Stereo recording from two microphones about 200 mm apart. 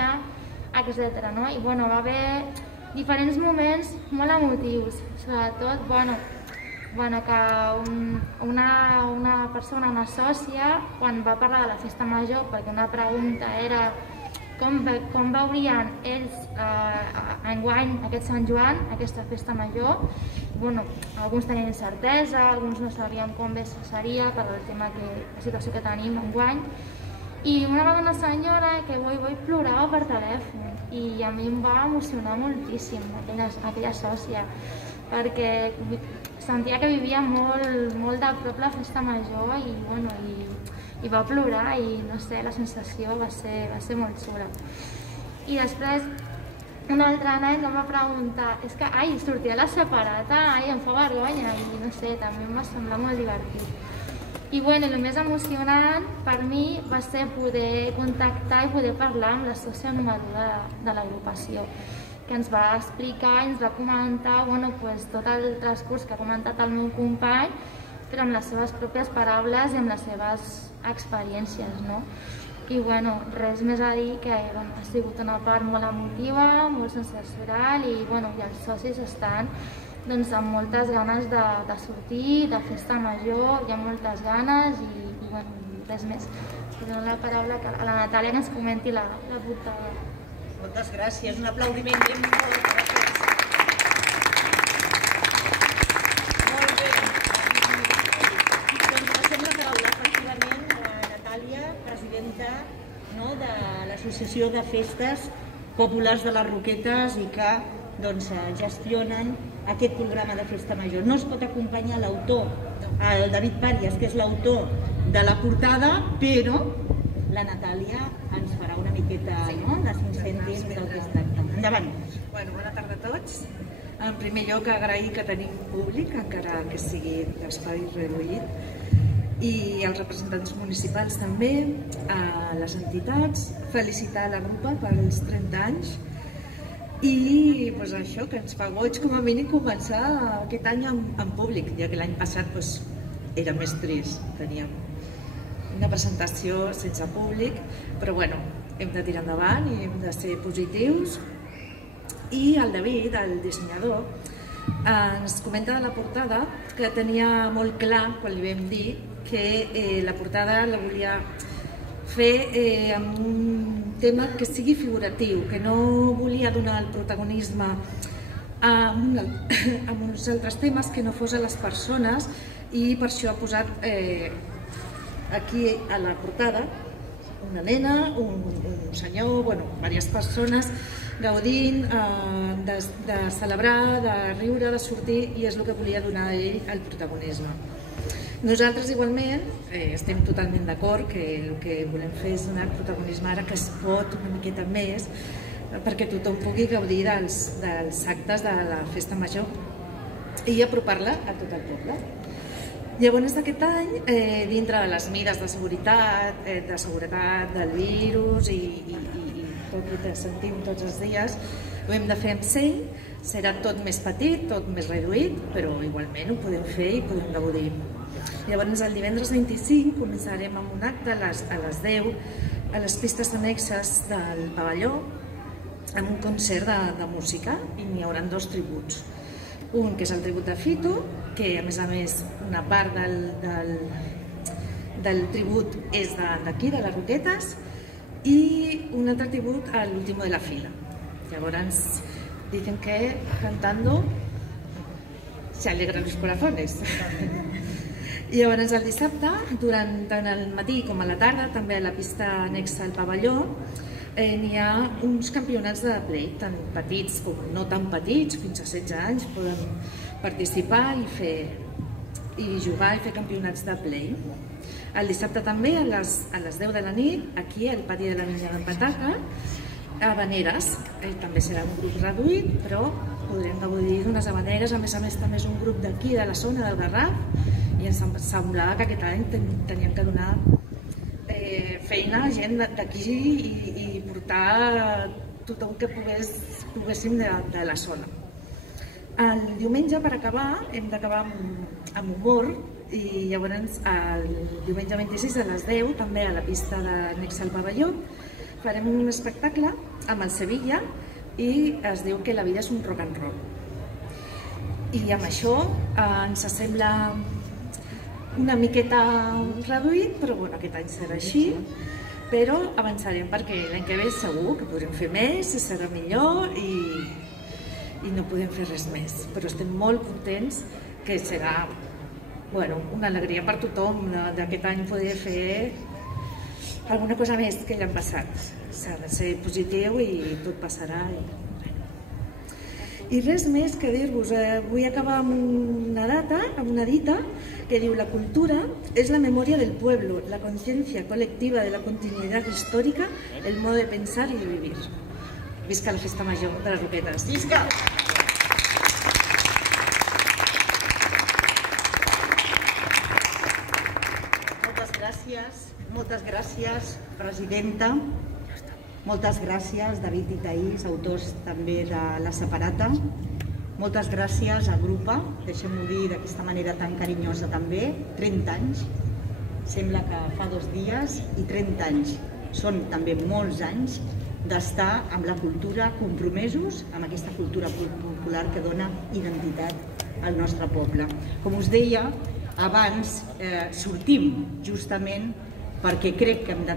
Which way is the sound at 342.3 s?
55° right (ahead or behind).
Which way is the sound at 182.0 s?
55° right (ahead or behind).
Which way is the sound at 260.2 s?
55° right (ahead or behind).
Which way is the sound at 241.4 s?
55° right (ahead or behind).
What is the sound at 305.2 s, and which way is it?
A woman's voice, 55° right (ahead or behind).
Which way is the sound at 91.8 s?
15° left (ahead or behind).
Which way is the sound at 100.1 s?
60° left (ahead or behind).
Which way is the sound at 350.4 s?
55° right (ahead or behind).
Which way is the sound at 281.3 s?
55° right (ahead or behind).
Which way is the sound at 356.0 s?
55° right (ahead or behind).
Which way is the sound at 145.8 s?
55° right (ahead or behind).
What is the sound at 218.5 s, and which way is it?
A woman's voice, 55° right (ahead or behind).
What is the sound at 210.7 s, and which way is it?
A woman's voice, 50° right (ahead or behind).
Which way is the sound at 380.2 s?
55° right (ahead or behind).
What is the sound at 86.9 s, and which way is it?
A woman's voice, 50° right (ahead or behind).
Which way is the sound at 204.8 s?
55° right (ahead or behind).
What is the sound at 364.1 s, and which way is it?
A woman's voice, 55° right (ahead or behind).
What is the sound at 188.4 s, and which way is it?
A woman's voice, 55° right (ahead or behind).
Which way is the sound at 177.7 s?
55° right (ahead or behind).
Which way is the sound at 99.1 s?
55° right (ahead or behind).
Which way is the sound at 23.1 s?
55° right (ahead or behind).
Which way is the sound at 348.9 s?
15° left (ahead or behind).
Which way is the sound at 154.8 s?
55° right (ahead or behind).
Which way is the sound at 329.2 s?
55° right (ahead or behind).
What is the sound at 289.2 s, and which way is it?
A woman's voice, 55° right (ahead or behind).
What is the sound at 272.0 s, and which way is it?
A woman's voice, 55° right (ahead or behind).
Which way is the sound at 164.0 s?
55° right (ahead or behind).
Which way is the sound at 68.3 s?
55° right (ahead or behind).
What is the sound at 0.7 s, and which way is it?
A woman's voice, 55° right (ahead or behind).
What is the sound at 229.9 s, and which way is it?
A woman's voice, 55° right (ahead or behind).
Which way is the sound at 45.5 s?
55° right (ahead or behind).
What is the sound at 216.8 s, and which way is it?
A man's voice, 60° right (ahead or behind).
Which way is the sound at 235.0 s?
55° right (ahead or behind).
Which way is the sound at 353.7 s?
15° left (ahead or behind).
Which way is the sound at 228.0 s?
55° right (ahead or behind).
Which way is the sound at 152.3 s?
55° right (ahead or behind).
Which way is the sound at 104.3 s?
55° right (ahead or behind).